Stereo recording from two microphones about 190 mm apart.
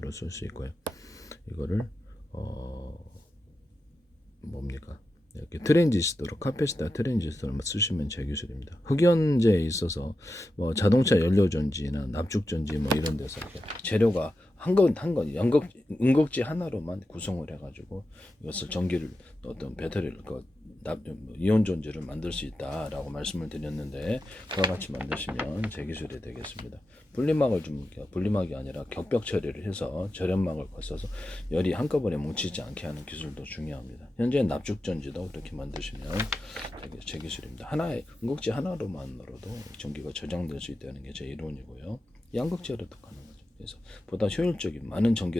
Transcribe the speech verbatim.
쓸 수 있고요. 이거를 어 뭡니까? 이렇게 트랜지스터로 카패시터 트랜지스터로 쓰시면 제 기술입니다. 흑연제에 있어서 뭐 자동차 연료전지나 납축전지 뭐 이런 데서 재료가 한 건 한 건 연극 은극지 하나로만 구성을 해가지고 이것을 전기를 어떤 배터리를 그 이온 전지를 만들 수 있다라고 말씀을 드렸는데 그와 같이 만드시면 제 기술이 되겠습니다. 분리막을 좀 분리막이 아니라 격벽 처리를 해서 절연막을 거쳐서 열이 한꺼번에 뭉치지 않게 하는 기술도 중요합니다. 현재 납축 전지도 그렇게 만드시면 제 기술입니다. 하나의 은극지 하나로만으로도 전기가 저장될 수 있다는 게 제 이론이고요. 양극재로도 가능하죠. 그래서 보다 효율적인 많은 전기를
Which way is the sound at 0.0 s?
15° left (ahead or behind).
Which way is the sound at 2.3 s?
20° left (ahead or behind).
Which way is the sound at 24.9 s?
10° right (ahead or behind).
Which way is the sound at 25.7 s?
10° left (ahead or behind).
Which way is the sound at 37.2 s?
5° left (ahead or behind).